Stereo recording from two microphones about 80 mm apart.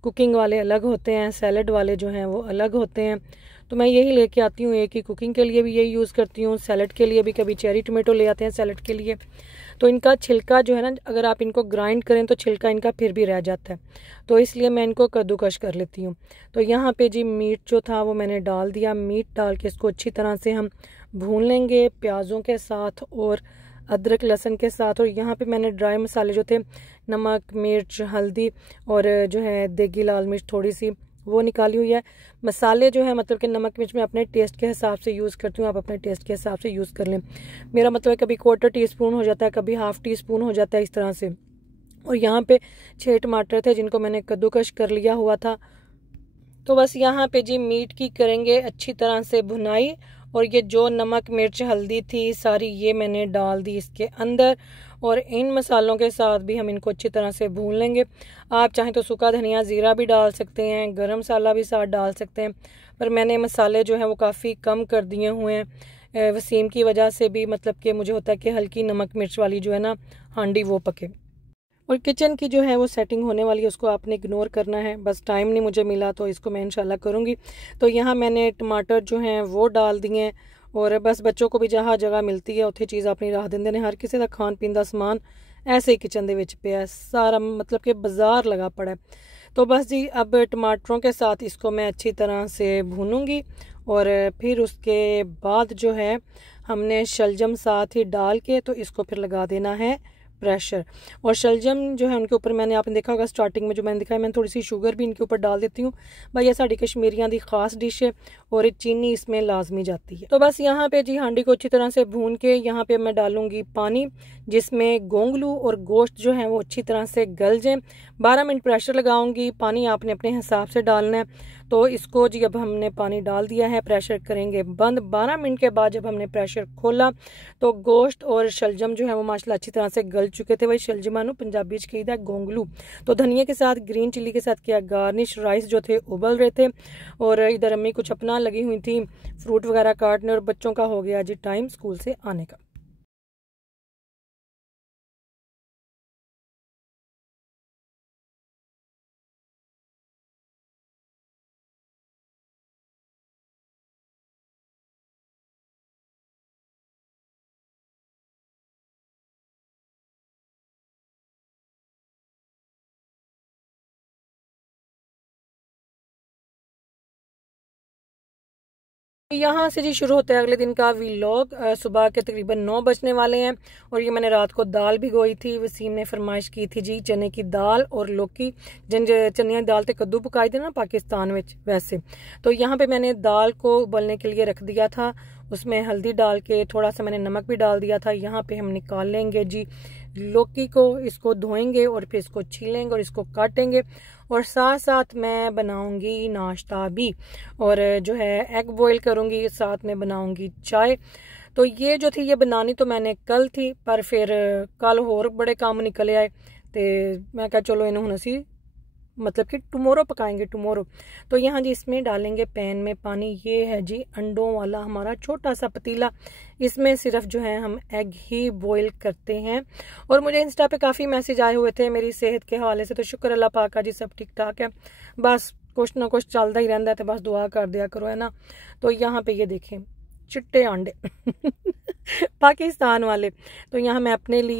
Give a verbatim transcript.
Cooking वाले अलग होते हैं, सैलड वाले जो हैं वो अलग होते हैं। तो मैं यही लेके आती हूँ, एक ही कुकिंग के लिए भी यही यूज़ करती हूँ, सैलड के लिए भी कभी चेरी टोमेटो ले आते हैं सैलड के लिए। तो इनका छिलका जो है ना, अगर आप इनको ग्राइंड करें तो छिलका इनका फिर भी रह जाता है, तो इसलिए मैं इनको कद्दूकश कर लेती हूँ। तो यहाँ पे जी मीट जो था वो मैंने डाल दिया। मीट डाल के इसको अच्छी तरह से हम भून लेंगे प्याज़ों के साथ और अदरक लहसुन के साथ। और यहाँ पे मैंने ड्राई मसाले जो थे, नमक, मिर्च, हल्दी और जो है देगी लाल मिर्च थोड़ी सी, वो निकाली हुई है। मसाले जो है मतलब कि नमक मिर्च मैं अपने टेस्ट के हिसाब से यूज़ करती हूँ, आप अपने टेस्ट के हिसाब से यूज़ कर लें। मेरा मतलब है कभी क्वार्टर टी स्पून हो जाता है, कभी हाफ़ टी स्पून हो जाता है, इस तरह से। और यहाँ पे छः टमाटर थे जिनको मैंने कद्दूकश कर लिया हुआ था। तो बस यहाँ पे जी मीट की करेंगे अच्छी तरह से भुनाई। और ये जो नमक, मिर्च, हल्दी थी सारी ये मैंने डाल दी इसके अंदर, और इन मसालों के साथ भी हम इनको अच्छी तरह से भून लेंगे। आप चाहें तो सूखा धनिया, ज़ीरा भी डाल सकते हैं, गरम मसाला भी साथ डाल सकते हैं, पर मैंने मसाले जो हैं वो काफ़ी कम कर दिए हुए हैं वसीम की वजह से भी, मतलब कि मुझे होता है कि हल्की नमक मिर्च वाली जो है ना हांडी वो पके। और किचन की जो है वो सेटिंग होने वाली है, उसको आपने इग्नोर करना है, बस टाइम नहीं मुझे मिला तो इसको मैं इंशाल्लाह करूँगी। तो यहाँ मैंने टमाटर जो हैं वो डाल दिए हैं, और बस बच्चों को भी जहाँ जगह मिलती है उत्थे चीज़ अपनी राह देंदे ने। हर किसी का खान पीन का समान ऐसे ही किचन दे विच पिया सारा, मतलब कि बाजार लगा पड़ा है। तो बस जी अब टमाटरों के साथ इसको मैं अच्छी तरह से भूनूंगी, और फिर उसके बाद जो है हमने शलजम साथ ही डाल के तो इसको फिर लगा देना है प्रेशर। और शलजम जो है उनके ऊपर मैंने आपने देखा होगा स्टार्टिंग में जो मैंने दिखाया, मैंने थोड़ी सी शुगर भी इनके ऊपर डाल देती हूँ। भाई ये साड़ी कश्मीरियां दी खास डिश है और चीनी इसमें लाजमी जाती है। तो बस यहाँ पे जी हांडी को अच्छी तरह से भून के यहाँ पे मैं डालूंगी पानी, जिसमें गोंगलू और गोश्त जो है वो अच्छी तरह से गल जाए। बारह मिनट प्रेशर लगाऊंगी, पानी आपने अपने हिसाब से डालना है। तो इसको जी अब हमने पानी डाल दिया है, प्रेशर करेंगे बंद। बारह मिनट के बाद जब हमने प्रेशर खोला तो गोश्त और शलजम जो है वो माशाल्लाह अच्छी तरह से गल चुके थे। वही शलजमानू पंजाबी च कही दा गोंगलू। तो धनिया के साथ, ग्रीन चिल्ली के साथ किया गार्निश। राइस जो थे उबल रहे थे, और इधर अम्मी कुछ अपना लगी हुई थी फ्रूट वगैरह काटने, और बच्चों का हो गया जी टाइम स्कूल से आने का। यहाँ से जी शुरू होता है अगले दिन का व्लॉग। सुबह के तकरीबन नौ बजने वाले हैं, और ये मैंने रात को दाल भिगोई थी। वसीम ने फरमाइश की थी जी चने की दाल और लौकी, जन चने की दाल ते कद्दू पकाई दे ना पाकिस्तान में वैसे। तो यहाँ पे मैंने दाल को उबलने के लिए रख दिया था, उसमें हल्दी डाल के थोड़ा सा मैंने नमक भी डाल दिया था। यहाँ पे हम निकाल लेंगे जी लौकी को, इसको धोएंगे और फिर इसको छीलेंगे और इसको काटेंगे, और साथ साथ मैं बनाऊंगी नाश्ता भी, और जो है एग बॉईल करूंगी, साथ में बनाऊंगी चाय। तो ये जो थी ये बनानी तो मैंने कल थी, पर फिर कल होर बड़े काम निकले आए, तो मैं कहा चलो इन्होंने सी मतलब कि टुमोरो पकाएंगे टुमोरो। तो यहाँ जी इसमें डालेंगे पैन में पानी। ये है जी अंडों वाला हमारा छोटा सा पतीला, इसमें सिर्फ जो है हम एग ही बॉईल करते हैं। और मुझे इंस्टा पे काफ़ी मैसेज आए हुए थे मेरी सेहत के हवाले से, तो शुक्र अल्लाह पाक का जी सब ठीक ठाक है, बस कुछ ना कुछ चलता ही रहता है, तो बस दुआ कर दिया करो है ना। तो यहाँ पे ये देखें चिट्टे अंडे पाकिस्तान वाले। तो यहाँ मैं अपने लिए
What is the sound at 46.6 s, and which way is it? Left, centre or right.
Speech, centre.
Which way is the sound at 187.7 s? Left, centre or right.
Right.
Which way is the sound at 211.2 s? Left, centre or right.
Right.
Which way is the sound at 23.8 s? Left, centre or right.
Right.